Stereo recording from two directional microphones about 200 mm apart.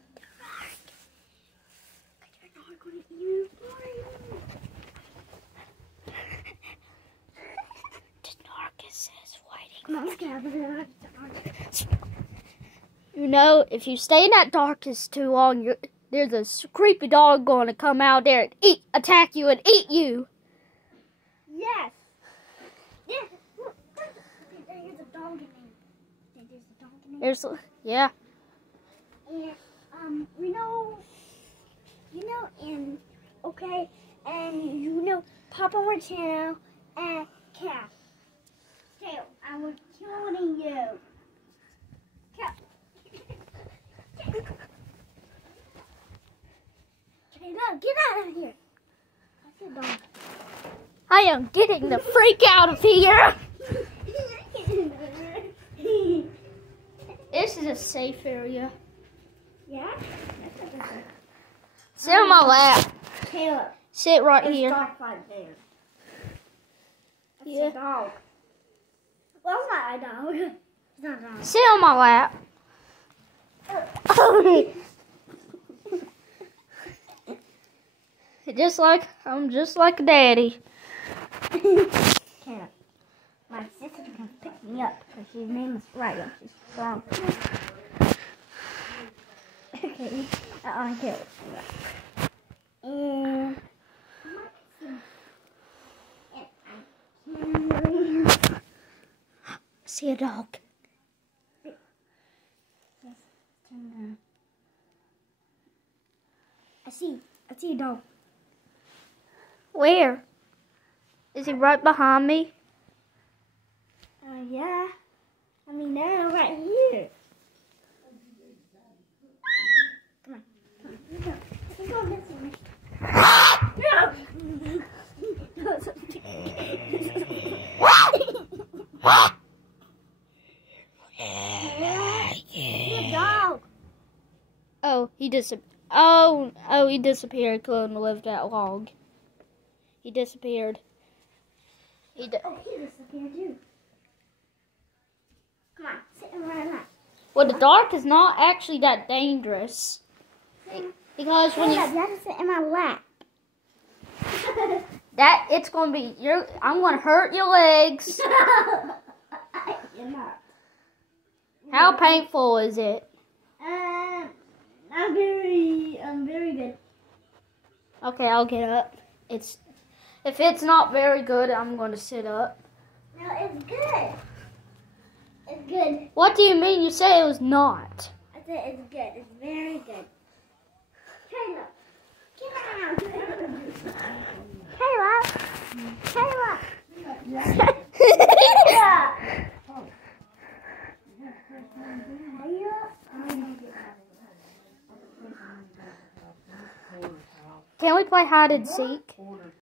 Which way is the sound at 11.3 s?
30° left (ahead or behind).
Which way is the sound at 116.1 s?
50° left (ahead or behind).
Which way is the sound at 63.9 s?
25° right (ahead or behind).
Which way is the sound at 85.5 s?
15° left (ahead or behind).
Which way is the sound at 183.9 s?
25° left (ahead or behind).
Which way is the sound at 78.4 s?
20° right (ahead or behind).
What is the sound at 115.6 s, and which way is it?
A woman's voice, 30° left (ahead or behind).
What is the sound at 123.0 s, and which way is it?
Dog, 15° left (ahead or behind).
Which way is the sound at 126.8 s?
20° left (ahead or behind).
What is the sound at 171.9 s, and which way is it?
A woman's voice, centre (ahead or behind).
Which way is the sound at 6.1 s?
30° left (ahead or behind).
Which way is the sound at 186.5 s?
35° left (ahead or behind).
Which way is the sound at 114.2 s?
30° left (ahead or behind).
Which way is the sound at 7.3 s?
10° left (ahead or behind).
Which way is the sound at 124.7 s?
20° left (ahead or behind).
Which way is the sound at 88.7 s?
5° right (ahead or behind).